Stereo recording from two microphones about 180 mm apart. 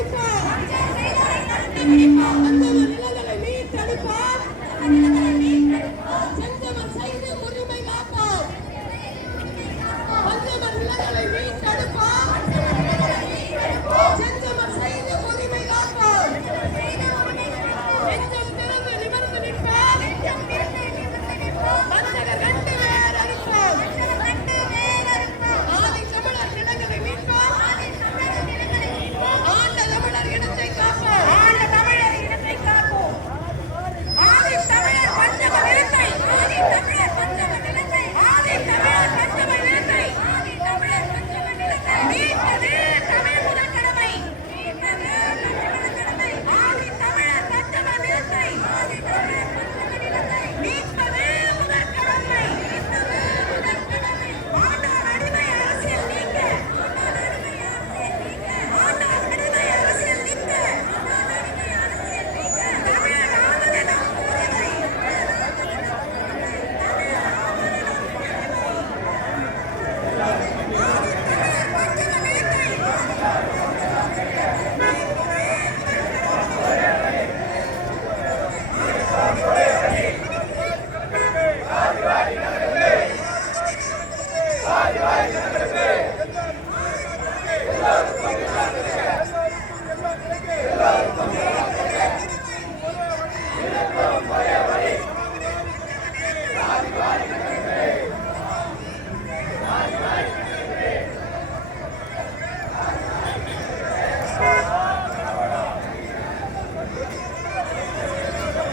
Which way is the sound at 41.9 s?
45° left (ahead or behind).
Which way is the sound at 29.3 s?
45° left (ahead or behind).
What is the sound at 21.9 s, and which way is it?
Hubbub, 45° left (ahead or behind).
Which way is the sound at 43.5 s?
45° left (ahead or behind).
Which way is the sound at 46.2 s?
50° left (ahead or behind).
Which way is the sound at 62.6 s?
50° left (ahead or behind).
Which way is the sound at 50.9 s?
50° left (ahead or behind).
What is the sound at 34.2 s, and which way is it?
Hubbub, 45° left (ahead or behind).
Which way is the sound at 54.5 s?
55° left (ahead or behind).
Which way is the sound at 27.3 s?
45° left (ahead or behind).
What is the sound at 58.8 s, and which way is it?
Music, 45° left (ahead or behind).